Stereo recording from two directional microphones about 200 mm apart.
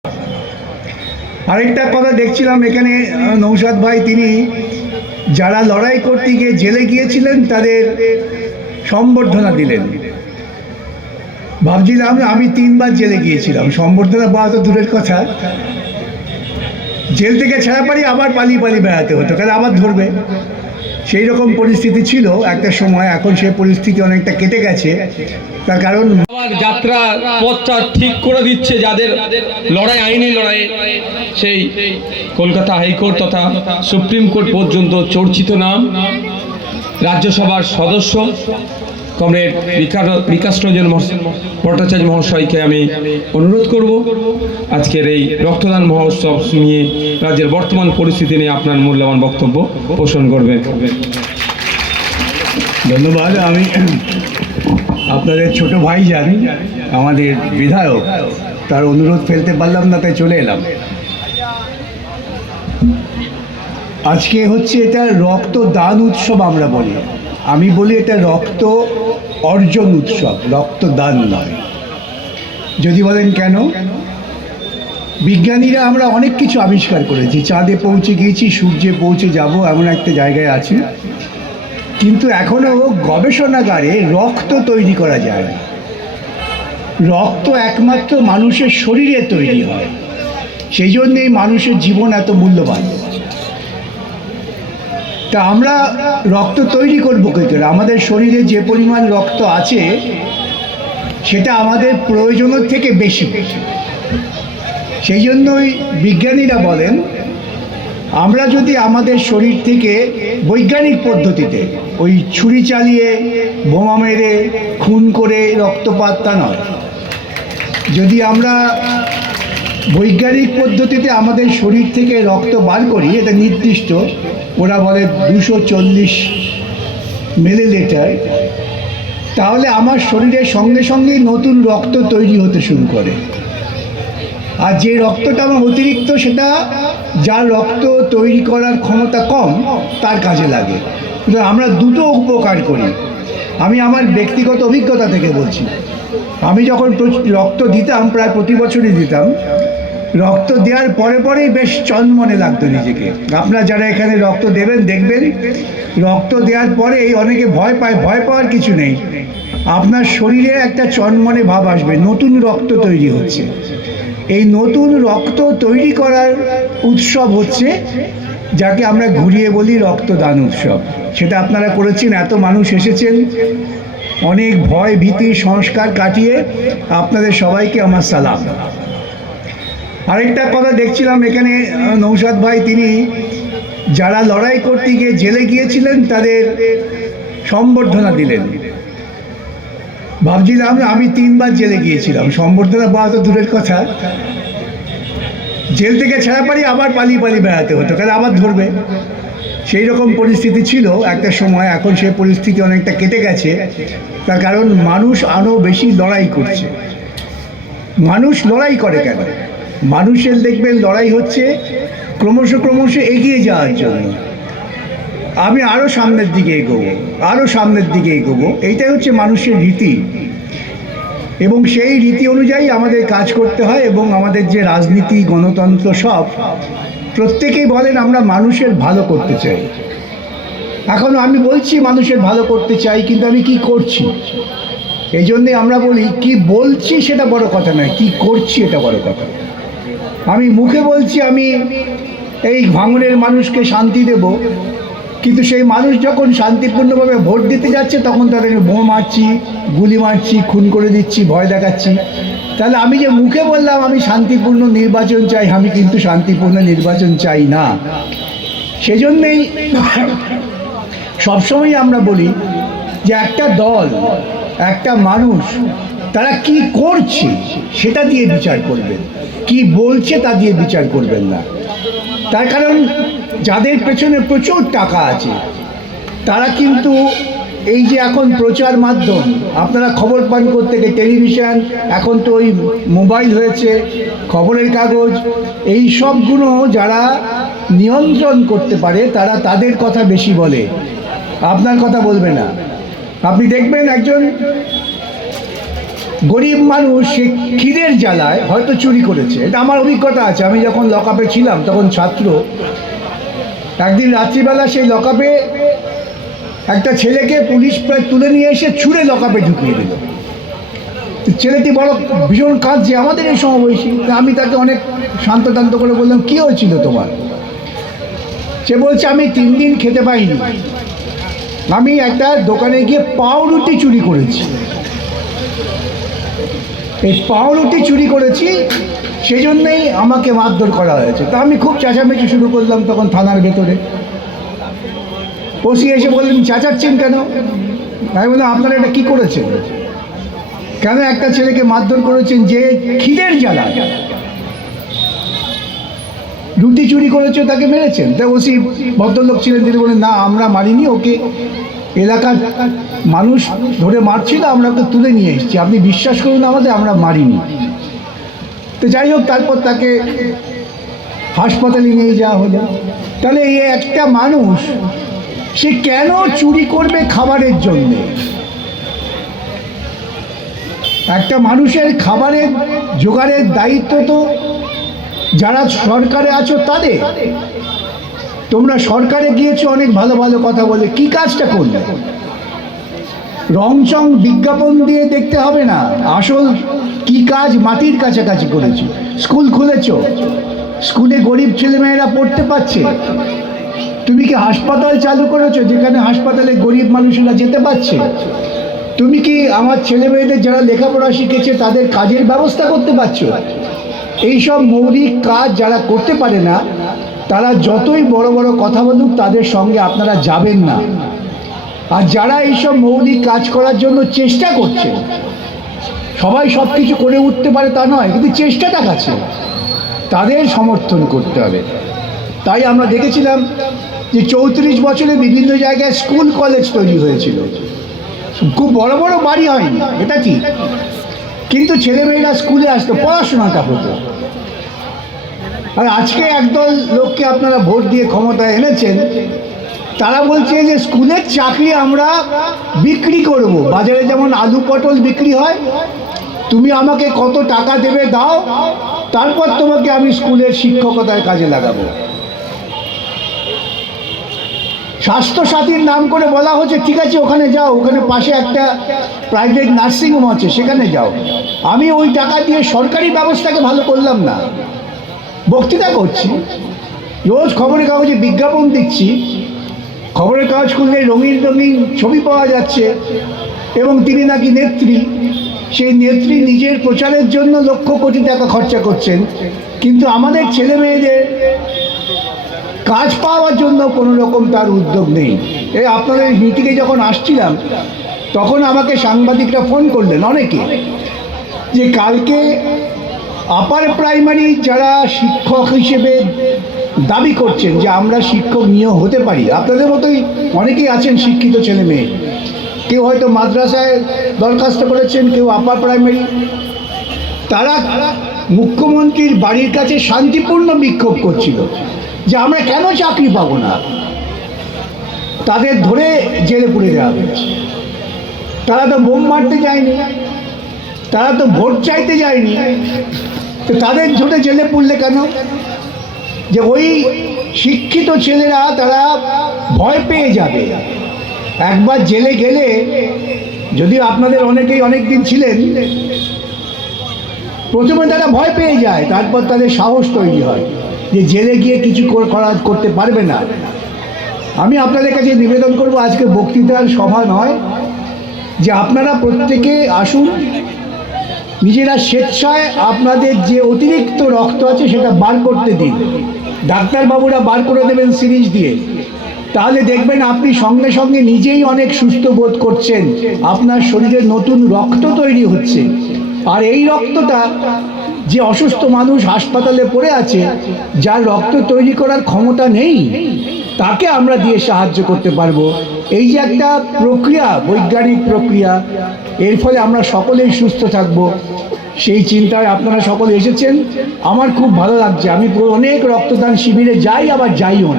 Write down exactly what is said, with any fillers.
আরেকটা কথা দেখছিলাম এখানে নৌশাদ ভাই, তিনি যারা লড়াই করতে গিয়ে জেলে গিয়েছিলেন তাদের সম্বর্ধনা দিলেন। ভাবছিলাম আমি তিনবার জেলে গিয়েছিলাম, সম্বর্ধনা পাওয়া তো দূরের কথা, জেল থেকে ছাড়া পারি আবার পালিয়ে পালিয়ে বেড়াতে হতো, কারণ আবার ধরবে, সেই রকম পরিস্থিতি ছিল একটা সময়। এখন সে পরিস্থিতি অনেকটা কেটে গেছে, তার কারণ যাত্রা পথটা ঠিক করে দিচ্ছে যাদের লড়াই, আইনি লড়াই, সেই কলকাতা হাইকোর্ট তথা সুপ্রিম কোর্ট পর্যন্ত চর্চিত নাম রাজ্যসভার সদস্য কমরেড বিকাশ রঞ্জন ভট্টাচার্য মহাশয়কে আমি অনুরোধ করব আজকের এই রক্তদান মহোৎসব নিয়ে রাজ্যের বর্তমান পরিস্থিতি নিয়ে আপনার মূল্যবান বক্তব্য পোষণ করবেন। ধন্যবাদ। আমি আপনাদের ছোট ভাই জানি, আমাদের বিধায়ক, তার অনুরোধ ফেলতে পারলাম না, তাই চলে এলাম। আজকে হচ্ছে এটা রক্তদান উৎসব আমরা বলি, আমি বলি এটা রক্ত অর্জন উৎসব, রক্তদান নয়। যদি বলেন কেন, বিজ্ঞানীরা আমরা অনেক কিছু আবিষ্কার করেছি, চাঁদে পৌঁছে গিয়েছি, সূর্যে পৌঁছে যাব, এমন একটা জায়গায় আছি, কিন্তু এখনও গবেষণাগারে রক্ত তৈরি করা যায় না। রক্ত একমাত্র মানুষের শরীরে তৈরি হয়, সেই জন্যেই মানুষের জীবন এত মূল্যবান। তা আমরা রক্ত তৈরি করবো কী করে? আমাদের শরীরে যে পরিমাণ রক্ত আছে সেটা আমাদের প্রয়োজনের থেকে বেশি, সেই জন্যই বিজ্ঞানীরা বলেন আমরা যদি আমাদের শরীর থেকে বৈজ্ঞানিক পদ্ধতিতে ওই ছুরি চালিয়ে, বোমা মেরে, খুন করে রক্তপাত তা নয়, যদি আমরা বৈজ্ঞানিক পদ্ধতিতে আমাদের শরীর থেকে রক্ত বার করি, এটা নির্দিষ্ট, ওরা বলে দুশো চল্লিশ মিলিলিটার, তাহলে আমার শরীরের সঙ্গে সঙ্গেই নতুন রক্ত তৈরি হতে শুরু করে। আর যে রক্তটা আমার অতিরিক্ত, সেটা যার রক্ত তৈরি করার ক্ষমতা কম তার কাজে লাগে। আমরা দুটো উপকার করি। আমি আমার ব্যক্তিগত অভিজ্ঞতা থেকে বলছি, আমি যখন রক্ত দিতাম, প্রায় প্রতি বছরই দিতাম, রক্ত দেওয়ার পরে পরেই বেশ চনমনে লাগতো নিজেকে। আপনারা যারা এখানে রক্ত দেবেন দেখবেন, রক্ত দেওয়ার পরেই অনেকে ভয় পায়, ভয় পাওয়ার কিছু নেই, আপনার শরীরে একটা চনমনে ভাব আসবে, নতুন রক্ত তৈরি হচ্ছে। এই নতুন রক্ত তৈরি করার উৎসব হচ্ছে যাকে আমরা ঘুরিয়ে বলি রক্তদান উৎসব। সেটা আপনারা করেছেন, এত মানুষ এসেছেন, অনেক ভয় ভীতি সংস্কার কাটিয়ে আপনাদের সবাইকে আমার সালাম। আরেকটা কথা দেখছিলাম এখানে নৌসাদ ভাই, তিনি যারা লড়াই করতে গিয়ে জেলে গিয়েছিলেন তাদের সম্বর্ধনা দিলেন। ভাবছিলাম আমি তিনবার জেলে গিয়েছিলাম, সম্বর্ধনা পাওয়া তো দূরের কথা, জেল থেকে ছাড়া পারি আবার পালিয়ে পালিয়ে বেড়াতে হতো, কারণ আবার ধরবে। সেই রকম পরিস্থিতি ছিল একটা সময়, এখন সেই পরিস্থিতি অনেকটা কেটে গেছে। তার কারণ মানুষ আরও বেশি লড়াই করছে। মানুষ লড়াই করে কেন? মানুষের দেখবেন লড়াই হচ্ছে ক্রমশ ক্রমশ এগিয়ে যাওয়ার জন্য। আমি আরও সামনের দিকে এগোবো, আরও সামনের দিকে এগোবো, এইটাই হচ্ছে মানুষের রীতি। এবং সেই রীতি অনুযায়ী আমাদের কাজ করতে হয়। এবং আমাদের যে রাজনীতি, গণতন্ত্র, সব প্রত্যেকেই বলেন আমরা মানুষের ভালো করতে চাই। এখনও আমি বলছি মানুষের ভালো করতে চাই, কিন্তু আমি কি করছি? এই জন্যে আমরা বলি কি বলছি সেটা বড় কথা নয়, কি করছি এটা বড় কথা। আমি মুখে বলছি আমি এই ভাঙনের মানুষকে শান্তি দেব, কিন্তু সেই মানুষ যখন শান্তিপূর্ণভাবে ভোট দিতে যাচ্ছে তখন তাদের বোমা মারছি, গুলি মারছি, খুন করে দিচ্ছি, ভয় দেখাচ্ছি। তাহলে আমি যে মুখে বললাম আমি শান্তিপূর্ণ নির্বাচন চাই, আমি কিন্তু শান্তিপূর্ণ নির্বাচন চাই না। সেজন্যেই সবসময় আমরা বলি যে একটা দল, একটা মানুষ তারা কি করছে সেটা দিয়ে বিচার করবেন, কি বলছে তা দিয়ে বিচার করবেন না। তার কারণ যাদের পেছনে প্রচুর টাকা আছে তারা কিন্তু এই যে এখন প্রচার মাধ্যম, আপনারা খবর পান করতে গিয়ে টেলিভিশন, এখন তো ওই মোবাইল হয়েছে, খবরের কাগজ, এই সবগুলো যারা নিয়ন্ত্রণ করতে পারে তারা তাদের কথা বেশি বলে, আপনার কথা বলবে না। আপনি দেখবেন একজন গরিব মানুষ সে খিদের জ্বালায় হয়তো চুরি করেছে, এটা আমার অভিজ্ঞতা আছে। আমি যখন লকআপে ছিলাম তখন ছাত্র, একদিন রাত্রিবেলা সেই লকআপে একটা ছেলেকে পুলিশ প্রায় তুলে নিয়ে এসে ছুঁড়ে লকআপে ঢুকিয়ে দিল। ছেলেটি বড় ভীষণ কাঁদছে, আমাদের এই সমবয়সী। আমি তাকে অনেক শান্ত টান্ত করে বললাম, কী হয়েছিল তোমার? সে বলছে, আমি তিন দিন খেতে পাইনি, আমি একটা দোকানে গিয়ে পাউরুটি চুরি করেছি। এই পাউরুটি চুরি করেছি, সেজন্যই আমাকে মারধর করা হয়েছে। তা আমি খুব চেঁচামেচি শুরু করলাম তখন থানার ভেতরে। ওসি এসে বললেন, চেঁচাচ্ছেন কেন? আমি বললাম, আপনারা এটা কী করেছেন? কেন একটা ছেলেকে মারধর করেছেন যে খিদের জ্বালা রুটি চুরি করেছে তাকে মেরেছেন? তা ওসি ভদ্রলোক ছিলেন, তিনি বলেন, না আমরা মারিনি, ওকে এলাকার মানুষ ধরে মারছিল, আমরা ওকে তুলে নিয়ে এসেছি, আপনি বিশ্বাস করুন আমাদের, আমরা মারিনি। তো যাই হোক, তারপর তাকে হাসপাতালে নিয়ে যাওয়া হলো। তাহলে এই একটা মানুষ, সে কেন চুরি করবে খাবারের জন্য? একটা মানুষের খাবারের জোগাড়ের দায়িত্ব তো যারা সরকারে আছো তাদের। তোমরা সরকারে গিয়েছো, অনেক ভালো ভালো কথা বলে, কি কাজটা করলে? রংচং বিজ্ঞাপন দিয়ে দেখতে হবে না, আসল কি কাজ মাটির কাছাকাছি করেছো। স্কুল খুলেছ, স্কুলে গরিব ছেলেমেয়েরা পড়তে পারছে। তুমি কি হাসপাতাল চালু করেছো যেখানে হাসপাতালে গরিব মানুষেরা যেতে পারছে? তুমি কি আমার ছেলে মেয়েদের যারা লেখাপড়া শিখেছে তাদের কাজের ব্যবস্থা করতে পারছো? এইসব মৌলিক কাজ যারা করতে পারে না, তারা যতই বড় বড় কথা বলুক, তাদের সঙ্গে আপনারা যাবেন না। আর যারা এইসব মৌলিক কাজ করার জন্য চেষ্টা করছে, সবাই সব কিছু করে উঠতে পারে তা নয়, কিন্তু চেষ্টাটা কাছে, তাদের সমর্থন করতে হবে। তাই আমরা দেখেছিলাম যে চৌত্রিশ বছরে বিভিন্ন জায়গায় স্কুল কলেজ তৈরি হয়েছিল। খুব বড় বড় বাড়ি হয়নি, এটা ঠিক, কিন্তু ছেলেমেয়েরা স্কুলে আসতো, পড়াশোনাটা হতো। আর আজকে একদল লোককে আপনারা ভোট দিয়ে ক্ষমতায় এনেছেন, তারা বলছে যে স্কুলের চাকরি আমরা বিক্রি করব, বাজারে যেমন আলু পটল বিক্রি হয়, তুমি আমাকে কত টাকা দেবে দাও, তারপর তোমাকে আমি স্কুলের শিক্ষকতায় কাজে লাগাবো। স্বাস্থ্যসাথীর নাম করে বলা হচ্ছে, ঠিক আছে ওখানে যাও, ওখানে পাশে একটা প্রাইভেট নার্সিংহোম আছে, সেখানে যাও। আমি ওই টাকা দিয়ে সরকারি ব্যবস্থাকে ভালো করলাম না, বক্তৃতা করছি, রোজ খবরের কাগজে বিজ্ঞাপন দিচ্ছি, খবরের কাগজ খুললে রঙিন রঙিন ছবি পাওয়া যাচ্ছে, এবং তিনি নাকি নেত্রী। সেই নেত্রী নিজের প্রচারের জন্য লক্ষ কোটি টাকা খরচা করছেন, কিন্তু আমাদের ছেলে মেয়েদের কাজ পাওয়ার জন্য কোনো রকম তার উদ্যোগ নেই। এই আপনাদের মিটিংয়ে যখন আসছিলাম, তখন আমাকে সাংবাদিকরা ফোন করলেন অনেকে, যে কালকে আপার প্রাইমারি যারা শিক্ষক হিসেবে দাবি করছেন যে আমরা শিক্ষক নিয়োগ হতে পারি, আপনাদের মতোই অনেকেই আছেন শিক্ষিত ছেলে মেয়ে, কেউ হয়তো মাদ্রাসায় দরখাস্ত করেছেন, কেউ আপার প্রাইমারি, তারা মুখ্যমন্ত্রীর বাড়ির কাছে শান্তিপূর্ণ বিক্ষোভ করছিল যে আমরা কেন চাকরি পাবো না, তাদের ধরে জেলে পুরে দেওয়া হয়েছে। তারা তো বোম মারতে যায়নি, তারা তো ভোট চাইতে যায়নি, তো তাদের ধরে জেলে পুরলে কেন? যে ওই শিক্ষিত ছেলেরা তারা ভয় পেয়ে যাবে। একবার জেলে গেলে, যদিও আপনাদের অনেকেই অনেক দিন ছিলেন, প্রথমে তারা ভয় পেয়ে যায়, তারপর তাদের সাহস তৈরি হয় যে জেলে গিয়ে কিছু করা করতে পারবে না। আমি আপনাদের কাছে নিবেদন করব, আজকে বক্তৃতার সভা নয়, যে আপনারা প্রত্যেকে আসুন, নিজেরা স্বেচ্ছায় আপনাদের যে অতিরিক্ত রক্ত আছে সেটা বার করতে দিন। ডাক্তারবাবুরা বার করে দেবেন সিরিজ দিয়ে, তাহলে দেখবেন আপনি সঙ্গে সঙ্গে নিজেই অনেক সুস্থ বোধ করছেন, আপনার শরীরে নতুন রক্ত তৈরি হচ্ছে। আর এই রক্তটা যে অসুস্থ মানুষ হাসপাতালে পড়ে আছে, যার রক্ত তৈরি করার ক্ষমতা নেই, তাকে আমরা দিয়ে সাহায্য করতে পারবো। এই যে একটা প্রক্রিয়া, বৈজ্ঞানিক প্রক্রিয়া, এর ফলে আমরা সকলেই সুস্থ থাকব, সেই চিন্তায় আপনারা সকলে এসেছেন। আমার খুব ভালো লাগছে। আমি অনেক রক্তদান শিবিরে যাই, আবার যাইও না।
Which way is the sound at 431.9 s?
30° right (ahead or behind).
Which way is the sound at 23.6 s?
50° right (ahead or behind).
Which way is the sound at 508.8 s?
50° right (ahead or behind).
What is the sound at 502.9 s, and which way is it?
A man's voice, 30° right (ahead or behind).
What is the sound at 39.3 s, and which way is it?
A man's voice, 45° right (ahead or behind).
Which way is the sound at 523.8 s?
35° right (ahead or behind).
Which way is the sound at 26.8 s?
40° right (ahead or behind).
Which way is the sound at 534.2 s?
40° right (ahead or behind).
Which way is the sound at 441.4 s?
35° right (ahead or behind).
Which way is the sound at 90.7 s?
40° right (ahead or behind).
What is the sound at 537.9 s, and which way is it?
A woman's voice, 40° right (ahead or behind).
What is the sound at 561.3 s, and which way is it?
Speech, 40° right (ahead or behind).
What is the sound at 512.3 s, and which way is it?
A man's voice, 35° right (ahead or behind).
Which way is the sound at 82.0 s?
45° right (ahead or behind).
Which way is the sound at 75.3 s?
45° right (ahead or behind).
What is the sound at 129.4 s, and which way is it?
A man's voice, 45° right (ahead or behind).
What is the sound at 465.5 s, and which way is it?
Speech, 30° right (ahead or behind).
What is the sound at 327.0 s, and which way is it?
A man's voice, 45° right (ahead or behind).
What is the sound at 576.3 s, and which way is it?
A man's voice, 45° right (ahead or behind).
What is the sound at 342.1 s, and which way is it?
A man's voice, 45° right (ahead or behind).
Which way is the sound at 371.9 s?
30° right (ahead or behind).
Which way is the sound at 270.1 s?
45° right (ahead or behind).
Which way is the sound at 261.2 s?
45° right (ahead or behind).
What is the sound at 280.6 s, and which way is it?
A man's voice, 25° right (ahead or behind).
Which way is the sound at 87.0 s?
45° right (ahead or behind).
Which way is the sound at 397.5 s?
35° right (ahead or behind).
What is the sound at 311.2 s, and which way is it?
A man's voice, 25° right (ahead or behind).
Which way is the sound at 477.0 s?
30° right (ahead or behind).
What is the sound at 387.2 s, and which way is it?
A woman's voice, 30° right (ahead or behind).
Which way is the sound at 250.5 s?
45° right (ahead or behind).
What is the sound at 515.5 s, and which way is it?
A man's voice, 35° right (ahead or behind).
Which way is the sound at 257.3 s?
45° right (ahead or behind).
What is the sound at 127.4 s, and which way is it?
A man's voice, 45° right (ahead or behind).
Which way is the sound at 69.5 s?
45° right (ahead or behind).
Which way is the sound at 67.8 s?
45° right (ahead or behind).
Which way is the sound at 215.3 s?
50° right (ahead or behind).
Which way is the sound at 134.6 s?
45° right (ahead or behind).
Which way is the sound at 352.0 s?
25° right (ahead or behind).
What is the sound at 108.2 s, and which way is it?
A man's voice, 45° right (ahead or behind).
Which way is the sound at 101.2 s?
45° right (ahead or behind).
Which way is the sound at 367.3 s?
40° right (ahead or behind).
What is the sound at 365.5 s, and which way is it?
Speech, 25° right (ahead or behind).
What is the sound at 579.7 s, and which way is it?
A man's voice, 40° right (ahead or behind).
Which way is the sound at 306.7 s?
45° right (ahead or behind).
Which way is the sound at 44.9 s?
45° right (ahead or behind).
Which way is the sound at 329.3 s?
45° right (ahead or behind).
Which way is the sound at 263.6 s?
45° right (ahead or behind).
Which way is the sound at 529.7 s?
35° right (ahead or behind).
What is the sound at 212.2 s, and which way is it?
A man's voice, 50° right (ahead or behind).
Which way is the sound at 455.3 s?
30° right (ahead or behind).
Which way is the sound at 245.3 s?
45° right (ahead or behind).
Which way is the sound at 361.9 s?
25° right (ahead or behind).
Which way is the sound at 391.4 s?
30° right (ahead or behind).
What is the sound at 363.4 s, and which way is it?
A man's voice, 40° right (ahead or behind).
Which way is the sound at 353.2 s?
45° right (ahead or behind).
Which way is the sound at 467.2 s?
35° right (ahead or behind).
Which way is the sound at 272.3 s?
25° right (ahead or behind).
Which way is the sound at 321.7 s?
40° right (ahead or behind).